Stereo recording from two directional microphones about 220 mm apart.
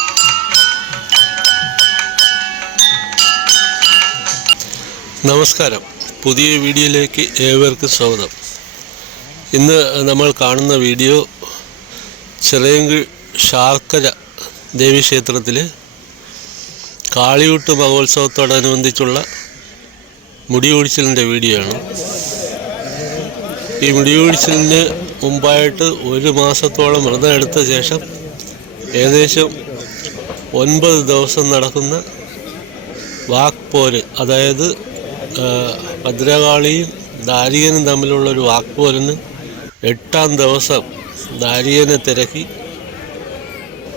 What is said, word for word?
നമസ്കാരം, പുതിയ വീഡിയോയിലേക്ക് ഏവർക്കും സ്വാഗതം. ഇന്ന് നമ്മൾ കാണുന്ന വീഡിയോ ചിറയൻകീഴ് ശാർക്കര ദേവീക്ഷേത്രത്തിൽ കാളിയൂട്ട് മഹോത്സവത്തോടനുബന്ധിച്ചുള്ള മുടിയൊഴിച്ചിലിൻ്റെ വീഡിയോ ആണ്. ഈ മുടിയൊഴിച്ചിലിന് മുമ്പായിട്ട് ഒരു മാസത്തോളം വ്രതം എടുത്ത ശേഷം ഏകദേശം ഒൻപത് ദിവസം നടക്കുന്ന വാക്പോര്, അതായത് ഭദ്രകാളിയും ദാരികനും തമ്മിലുള്ളൊരു വാക്പോരിന് എട്ടാം ദിവസം ദാരികനെ തിരക്കി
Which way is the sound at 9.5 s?
50° right (ahead or behind).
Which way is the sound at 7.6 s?
50° right (ahead or behind).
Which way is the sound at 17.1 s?
50° right (ahead or behind).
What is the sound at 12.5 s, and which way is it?
Speech, 50° right (ahead or behind).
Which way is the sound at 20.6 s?
45° right (ahead or behind).